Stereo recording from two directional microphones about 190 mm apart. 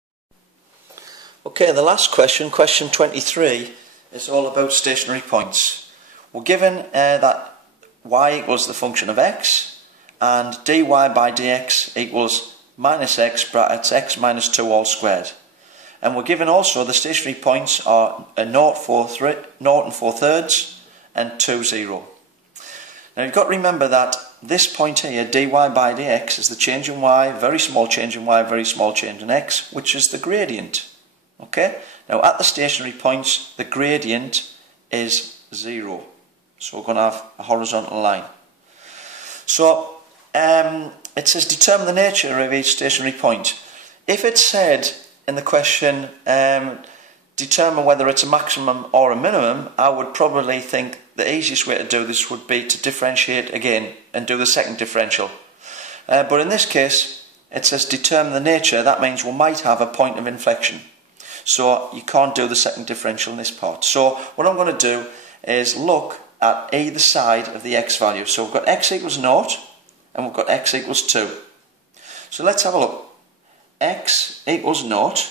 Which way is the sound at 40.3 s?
40° right (ahead or behind).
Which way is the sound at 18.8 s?
35° right (ahead or behind).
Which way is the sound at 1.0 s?
25° right (ahead or behind).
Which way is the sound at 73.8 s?
35° right (ahead or behind).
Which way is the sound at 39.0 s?
40° right (ahead or behind).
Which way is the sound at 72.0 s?
40° right (ahead or behind).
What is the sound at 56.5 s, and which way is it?
Speech, 40° right (ahead or behind).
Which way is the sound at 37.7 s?
35° right (ahead or behind).